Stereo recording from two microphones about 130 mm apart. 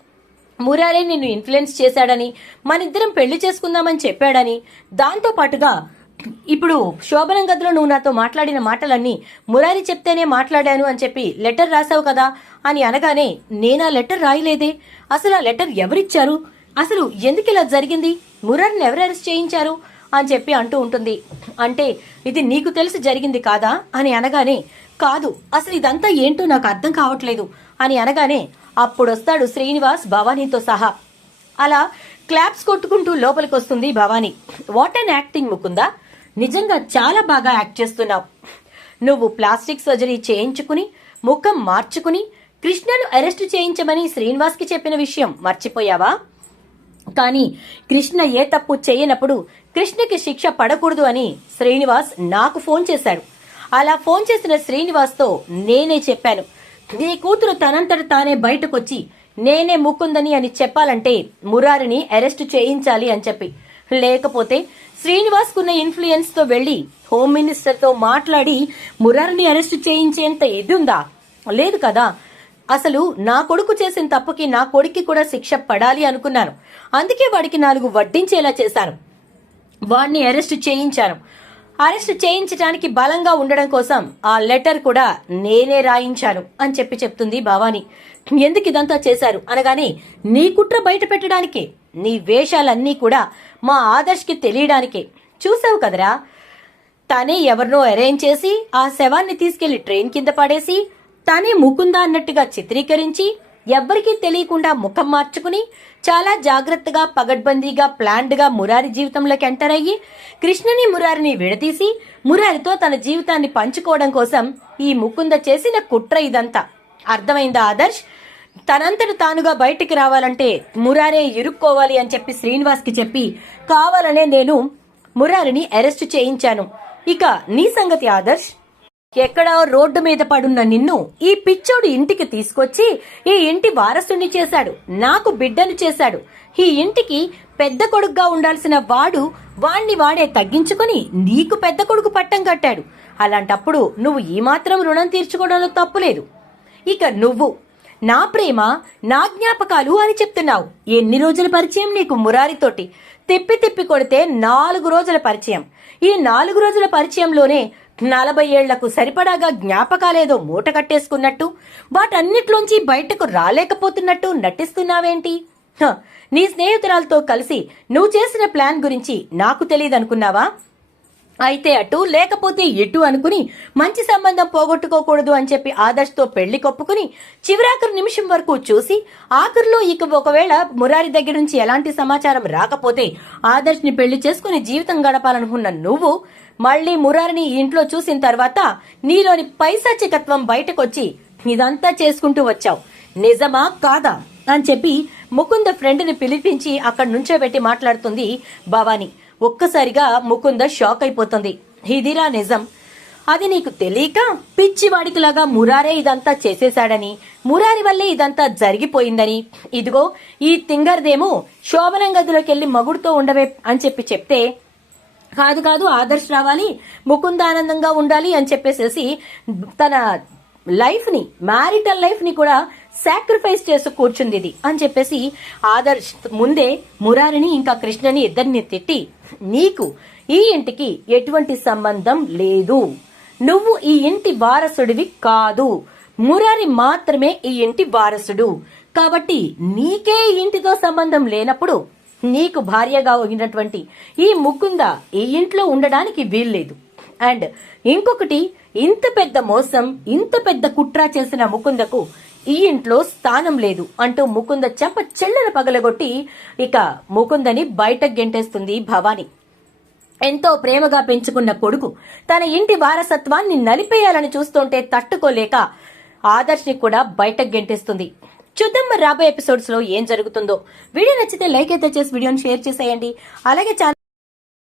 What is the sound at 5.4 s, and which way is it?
A woman's voice, 15° right (ahead or behind).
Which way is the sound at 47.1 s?
30° right (ahead or behind).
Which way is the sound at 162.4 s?
15° right (ahead or behind).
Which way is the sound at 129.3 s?
Centre (ahead or behind).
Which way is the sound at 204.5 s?
20° right (ahead or behind).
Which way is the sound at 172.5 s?
15° right (ahead or behind).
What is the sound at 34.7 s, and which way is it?
Speech, 10° right (ahead or behind).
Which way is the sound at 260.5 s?
25° right (ahead or behind).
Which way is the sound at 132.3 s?
15° left (ahead or behind).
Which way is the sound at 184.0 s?
5° right (ahead or behind).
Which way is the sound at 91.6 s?
5° right (ahead or behind).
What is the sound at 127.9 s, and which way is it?
A woman's voice, 15° left (ahead or behind).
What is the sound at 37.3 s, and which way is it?
Speech, 5° right (ahead or behind).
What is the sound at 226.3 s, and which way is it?
A woman's voice, 15° right (ahead or behind).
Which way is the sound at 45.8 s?
5° right (ahead or behind).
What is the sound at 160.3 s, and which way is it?
Speech, centre (ahead or behind).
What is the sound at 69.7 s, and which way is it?
A woman's voice, 15° right (ahead or behind).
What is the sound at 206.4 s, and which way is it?
A woman's voice, 10° right (ahead or behind).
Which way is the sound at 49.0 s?
10° right (ahead or behind).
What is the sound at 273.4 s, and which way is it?
A woman's voice, 25° left (ahead or behind).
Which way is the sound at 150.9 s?
20° right (ahead or behind).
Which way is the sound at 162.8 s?
Centre (ahead or behind).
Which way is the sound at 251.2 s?
15° right (ahead or behind).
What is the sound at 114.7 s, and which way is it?
A woman's voice, 10° right (ahead or behind).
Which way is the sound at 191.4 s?
15° left (ahead or behind).